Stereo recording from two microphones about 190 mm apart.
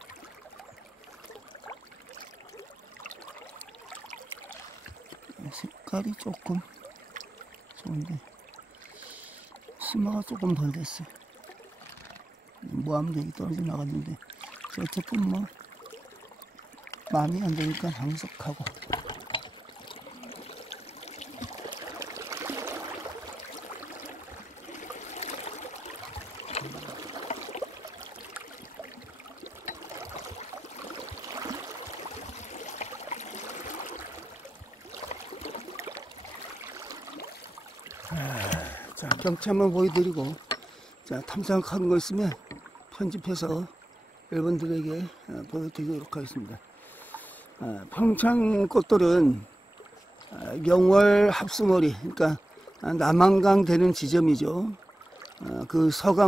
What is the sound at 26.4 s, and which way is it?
Boat, 20° right (ahead or behind).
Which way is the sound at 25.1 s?
35° left (ahead or behind).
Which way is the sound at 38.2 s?
10° left (ahead or behind).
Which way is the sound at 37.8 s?
15° right (ahead or behind).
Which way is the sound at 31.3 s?
20° right (ahead or behind).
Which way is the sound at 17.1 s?
Centre (ahead or behind).